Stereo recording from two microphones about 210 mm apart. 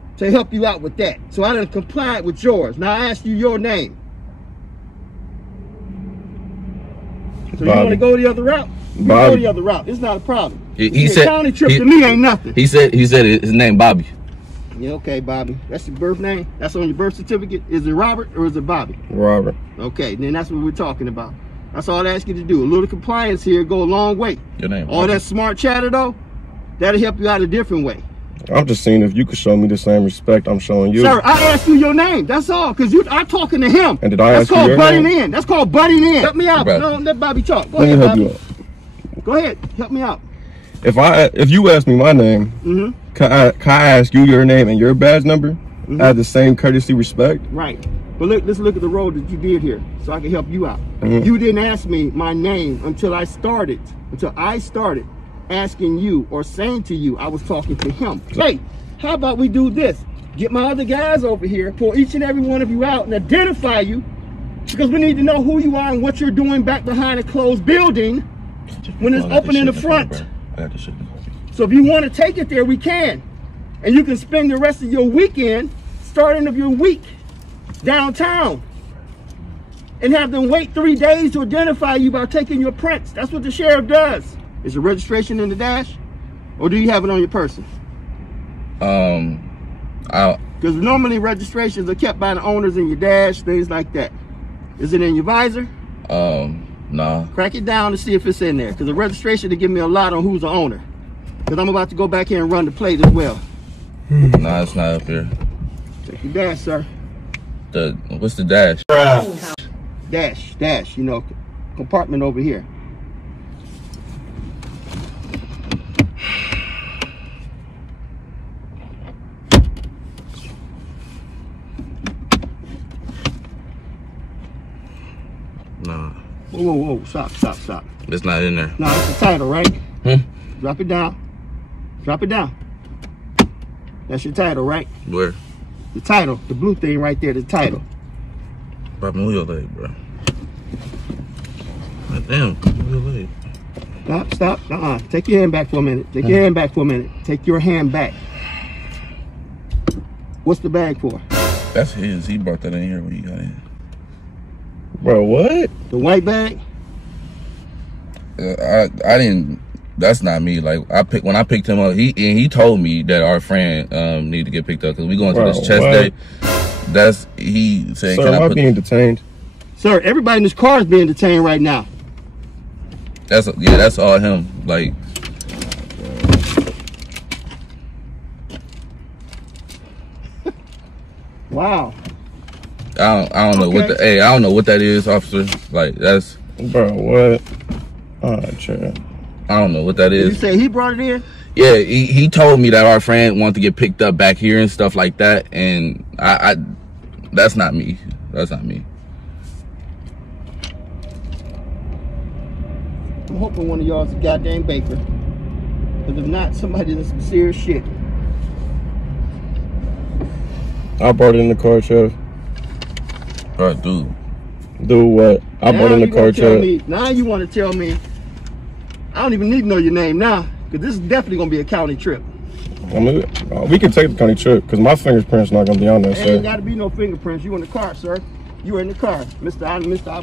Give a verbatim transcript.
to help you out with that. So I done complied with yours. Now I ask you your name. So Bobby. You want to go the other route? You go the other route. It's not a problem. He, he said county trip he, to me ain't nothing. He said he said his name Bobby. Yeah, okay, Bobby. That's your birth name? That's on your birth certificate? Is it Robert or is it Bobby? Robert. Okay, then that's what we're talking about. That's all I ask you to do. A little compliance here go a long way. Your name. All Bobby. That smart chatter though, that'll help you out a different way. I'm just seeing if you could show me the same respect I'm showing you. Sir, I asked you your name. That's all. Because you I'm talking to him. And did I That's ask you your name? That's called butting in. That's called butting in. Help me out. No, let Bobby talk. Go let ahead, me help Bobby. You out. Go ahead. Help me out. If I if you ask me my name, mm-hmm. can, I, can I ask you your name and your badge number? Mm-hmm. I have the same courtesy, respect. Right. But look, let's look at the road that you did here so I can help you out. Mm-hmm. You didn't ask me my name until I started. Until I started asking you or saying to you I was talking to him. Hey, how about we do this? Get my other guys over here, pull each and every one of you out and identify you, because we need to know who you are and what you're doing back behind a closed building when it's open in the front. I got the shit. So if you want to take it there, we can. And you can spend the rest of your weekend, starting of your week, downtown. And have them wait three days to identify you by taking your prints. That's what the sheriff does. Is your registration in the dash? Or do you have it on your person? Um, Because normally registrations are kept by the owners in your dash, things like that. Is it in your visor? Um, no. Nah. Crack it down to see if it's in there. Because the registration will give me a lot on who's the owner. Because I'm about to go back here and run the plate as well. Nah, it's not up here. Check your dash, sir. The What's the dash? Dash, dash, you know, compartment over here. Nah. Whoa, whoa, whoa, stop, stop, stop. It's not in there. No, nah, it's the title, right? Hmm? Drop it down. Drop it down. That's your title, right? Where? The title, the blue thing right there, the title. Pop my wheel leg, bro. God damn, wheel leg. Stop, stop, uh-uh. Take your hand back for a minute. Take your hand back for a minute. Take your hand back. What's the bag for? That's his. He brought that in here when he got in. Bro, what? The white bag? Uh, I I didn't. That's not me. Like I picked when I picked him up. He and he told me that our friend um need to get picked up because we going to Bro, this chest what? day. That's he saying. Sir, can am I, I being detained? Sir, everybody in this car is being detained right now. That's yeah. That's all him. Like. Wow. I don't, I don't know okay. what the hey I don't know what that is, officer. Like that's bro what? Alright, sure. I don't know what that is. Did you say he brought it in? Yeah, he, he told me that our friend wanted to get picked up back here and stuff like that, and I, I that's not me. That's not me. I'm hoping one of y'all's a goddamn baker. Because if not, somebody does some serious shit. I brought it in the car, Chef. Bro, dude. Do what? I now brought in the car, Chef. Now you want to tell me, I don't even need to know your name now, because this is definitely going to be a county trip. I mean, uh, we can take the county trip, because my fingerprints not going to be on there, sir. There ain't got to be no fingerprints. You in the car, sir. You in the car. Mister I, Mister I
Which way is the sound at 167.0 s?
15° right (ahead or behind).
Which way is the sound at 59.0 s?
Centre (ahead or behind).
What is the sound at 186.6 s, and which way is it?
A man's voice, centre (ahead or behind).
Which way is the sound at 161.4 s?
Centre (ahead or behind).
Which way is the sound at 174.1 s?
15° right (ahead or behind).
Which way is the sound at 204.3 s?
Centre (ahead or behind).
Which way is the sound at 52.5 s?
Centre (ahead or behind).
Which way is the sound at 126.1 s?
Centre (ahead or behind).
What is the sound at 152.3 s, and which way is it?
Speech, 15° right (ahead or behind).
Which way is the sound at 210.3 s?
Centre (ahead or behind).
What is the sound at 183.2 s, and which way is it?
Speech, centre (ahead or behind).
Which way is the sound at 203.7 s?
15° right (ahead or behind).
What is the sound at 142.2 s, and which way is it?
A man's voice, centre (ahead or behind).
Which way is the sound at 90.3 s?
Centre (ahead or behind).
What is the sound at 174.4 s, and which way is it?
Vehicle, centre (ahead or behind).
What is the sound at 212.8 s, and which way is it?
Vehicle, centre (ahead or behind).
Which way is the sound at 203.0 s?
Centre (ahead or behind).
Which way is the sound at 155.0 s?
Centre (ahead or behind).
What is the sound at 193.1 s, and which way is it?
A man's voice, centre (ahead or behind).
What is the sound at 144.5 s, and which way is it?
A man's voice, centre (ahead or behind).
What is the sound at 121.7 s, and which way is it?
Power windows, centre (ahead or behind).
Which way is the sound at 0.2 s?
Centre (ahead or behind).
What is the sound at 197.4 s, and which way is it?
Speech, 15° right (ahead or behind).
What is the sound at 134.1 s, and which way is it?
Speech, centre (ahead or behind).